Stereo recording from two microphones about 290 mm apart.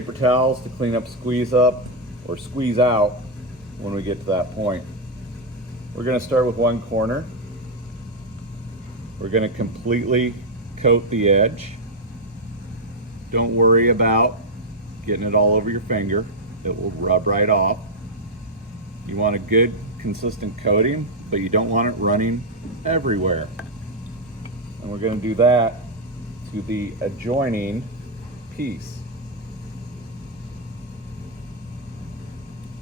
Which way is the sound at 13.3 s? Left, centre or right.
Right.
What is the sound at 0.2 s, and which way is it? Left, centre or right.
Speech, centre.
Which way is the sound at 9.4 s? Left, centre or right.
Right.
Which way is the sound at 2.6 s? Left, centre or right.
Centre.